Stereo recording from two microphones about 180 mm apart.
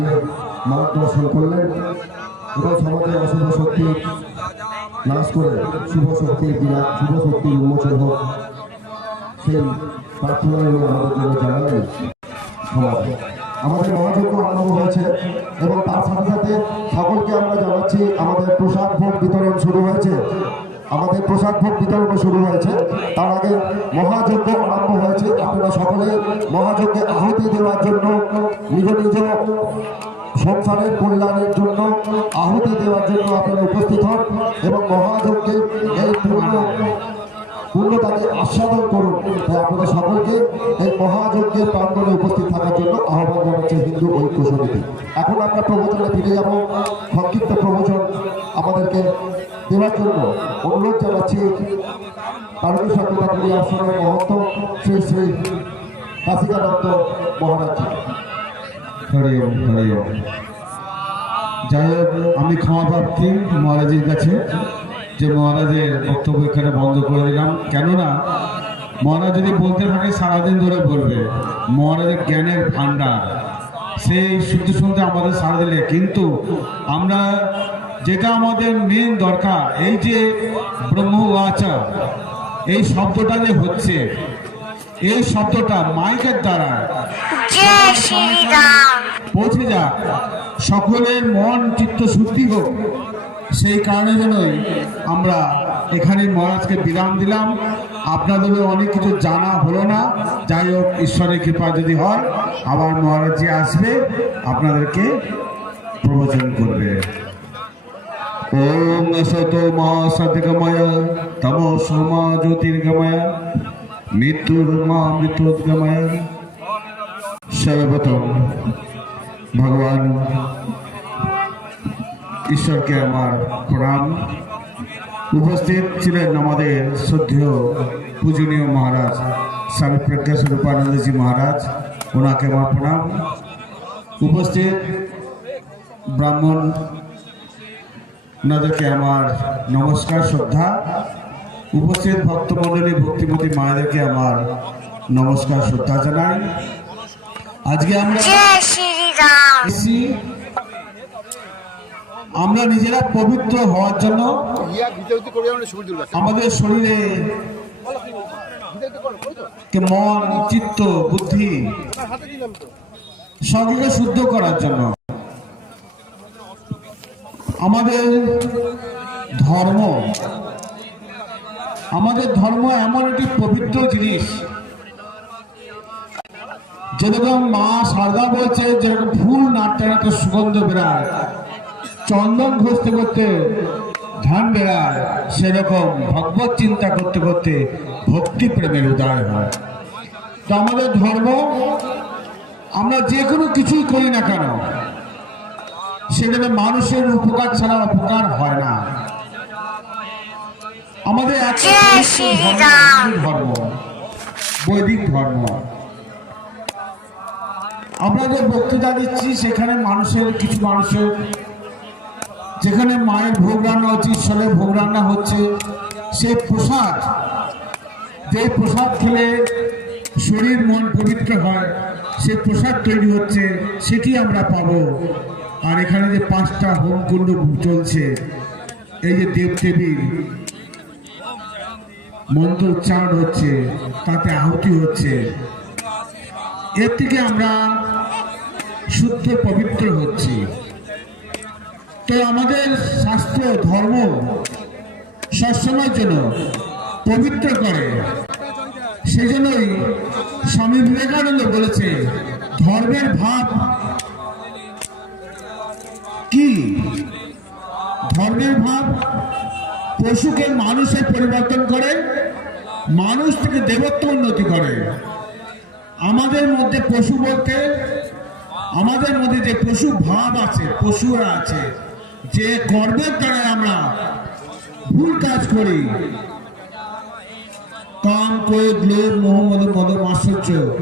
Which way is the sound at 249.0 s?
55° right (ahead or behind).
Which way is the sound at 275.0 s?
45° right (ahead or behind).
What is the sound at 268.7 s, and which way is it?
A man's voice, 45° right (ahead or behind).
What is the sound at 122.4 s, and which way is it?
A man's voice, 15° right (ahead or behind).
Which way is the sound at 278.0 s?
45° right (ahead or behind).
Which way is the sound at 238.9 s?
55° right (ahead or behind).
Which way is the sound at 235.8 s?
40° left (ahead or behind).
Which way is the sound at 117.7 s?
15° right (ahead or behind).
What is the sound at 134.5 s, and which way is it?
A man's voice, 30° right (ahead or behind).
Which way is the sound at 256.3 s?
45° right (ahead or behind).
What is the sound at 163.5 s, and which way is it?
A man's voice, 35° right (ahead or behind).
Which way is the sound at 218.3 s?
30° right (ahead or behind).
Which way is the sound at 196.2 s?
30° right (ahead or behind).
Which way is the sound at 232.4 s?
55° right (ahead or behind).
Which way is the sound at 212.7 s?
35° right (ahead or behind).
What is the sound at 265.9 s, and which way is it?
A man's voice, 45° right (ahead or behind).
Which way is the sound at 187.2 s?
30° right (ahead or behind).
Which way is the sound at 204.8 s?
55° right (ahead or behind).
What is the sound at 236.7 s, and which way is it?
A man's voice, 60° right (ahead or behind).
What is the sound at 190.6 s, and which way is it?
A man's voice, 30° right (ahead or behind).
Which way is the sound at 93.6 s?
30° right (ahead or behind).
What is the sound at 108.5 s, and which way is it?
A man's voice, 15° right (ahead or behind).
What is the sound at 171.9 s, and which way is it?
A man's voice, 25° right (ahead or behind).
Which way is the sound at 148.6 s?
5° left (ahead or behind).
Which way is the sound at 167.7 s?
35° right (ahead or behind).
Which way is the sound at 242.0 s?
55° right (ahead or behind).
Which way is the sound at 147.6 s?
35° right (ahead or behind).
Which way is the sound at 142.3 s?
35° right (ahead or behind).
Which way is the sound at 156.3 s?
35° right (ahead or behind).